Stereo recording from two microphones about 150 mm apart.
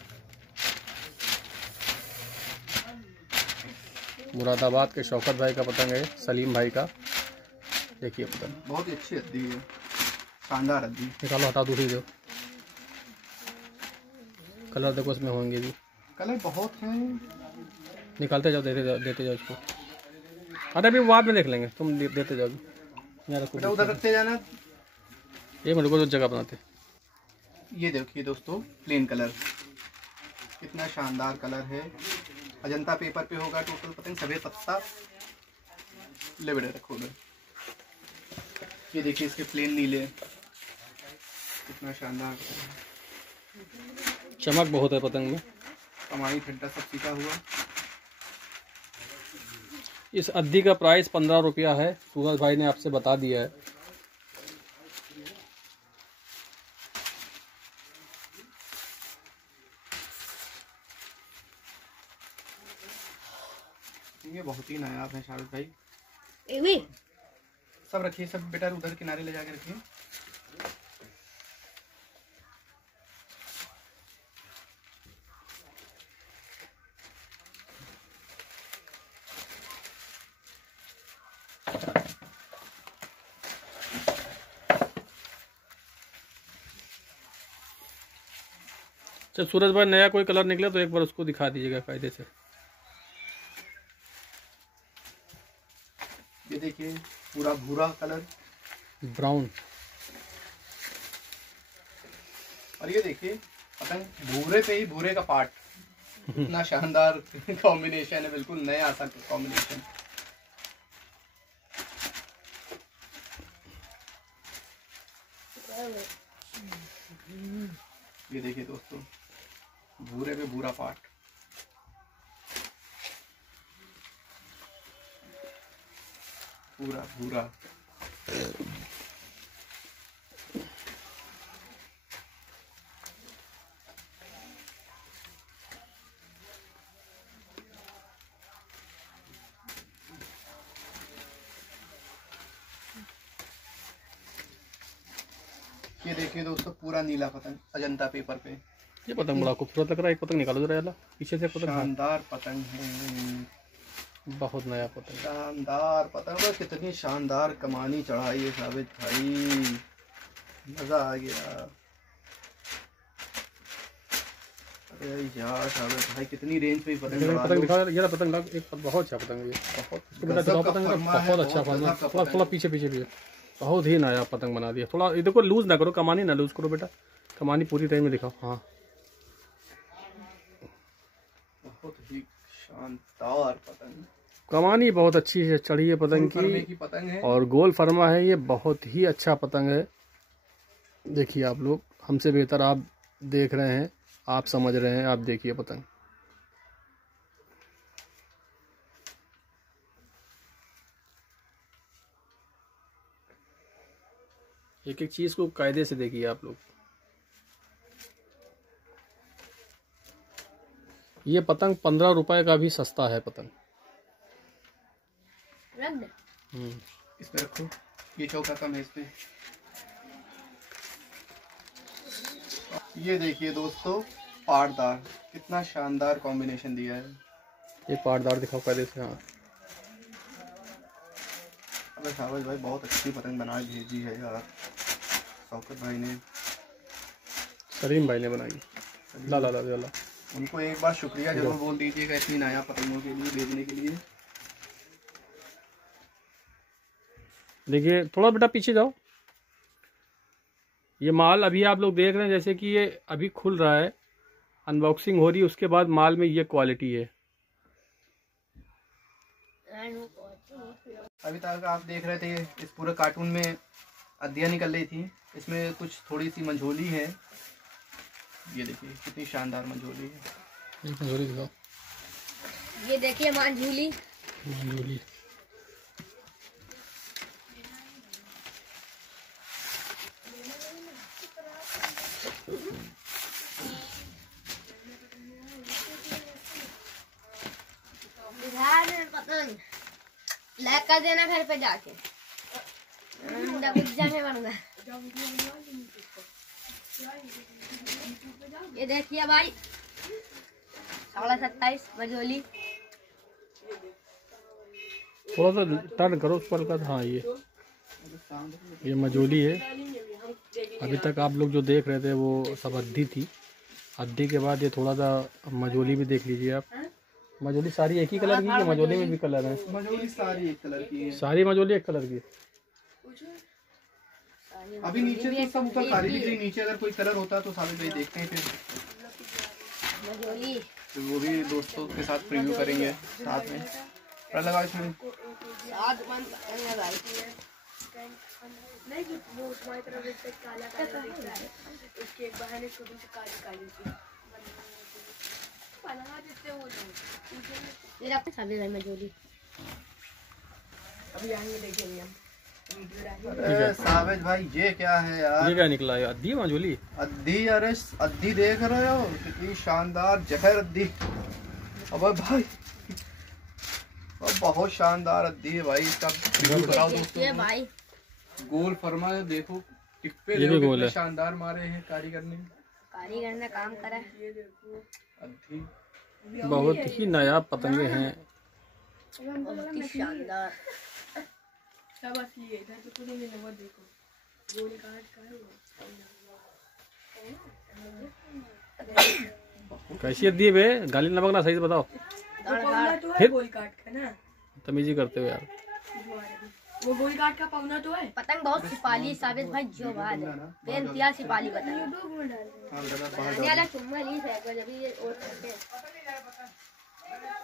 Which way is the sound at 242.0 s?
90° left.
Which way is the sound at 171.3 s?
35° right (ahead or behind).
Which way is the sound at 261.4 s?
10° left (ahead or behind).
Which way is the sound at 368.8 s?
30° left (ahead or behind).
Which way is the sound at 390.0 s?
15° right (ahead or behind).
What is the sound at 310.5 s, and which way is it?
Speech, 15° right (ahead or behind).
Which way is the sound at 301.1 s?
20° right (ahead or behind).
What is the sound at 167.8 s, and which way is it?
Speech, 20° right (ahead or behind).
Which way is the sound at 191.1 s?
20° right (ahead or behind).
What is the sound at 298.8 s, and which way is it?
A woman's voice, 90° right.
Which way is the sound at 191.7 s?
20° right (ahead or behind).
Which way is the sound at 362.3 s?
5° left (ahead or behind).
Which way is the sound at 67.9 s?
Centre (ahead or behind).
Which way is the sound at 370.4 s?
10° right (ahead or behind).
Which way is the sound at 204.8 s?
10° right (ahead or behind).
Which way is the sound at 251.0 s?
15° right (ahead or behind).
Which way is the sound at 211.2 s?
25° right (ahead or behind).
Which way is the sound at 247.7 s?
15° right (ahead or behind).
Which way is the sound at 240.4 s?
20° left (ahead or behind).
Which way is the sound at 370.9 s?
30° left (ahead or behind).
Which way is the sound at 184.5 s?
20° right (ahead or behind).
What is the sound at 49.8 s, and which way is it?
Speech, 10° right (ahead or behind).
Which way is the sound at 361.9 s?
20° left (ahead or behind).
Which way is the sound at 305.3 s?
15° right (ahead or behind).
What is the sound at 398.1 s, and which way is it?
A woman's voice, centre (ahead or behind).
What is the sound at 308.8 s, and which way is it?
Speech, 15° right (ahead or behind).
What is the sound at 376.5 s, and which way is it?
Speech, 20° right (ahead or behind).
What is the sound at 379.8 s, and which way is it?
Speech, centre (ahead or behind).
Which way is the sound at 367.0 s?
90° right.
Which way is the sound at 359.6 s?
20° left (ahead or behind).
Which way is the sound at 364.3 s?
20° left (ahead or behind).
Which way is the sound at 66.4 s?
55° right (ahead or behind).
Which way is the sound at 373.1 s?
Centre (ahead or behind).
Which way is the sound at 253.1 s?
15° right (ahead or behind).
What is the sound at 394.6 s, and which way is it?
Speech, 15° right (ahead or behind).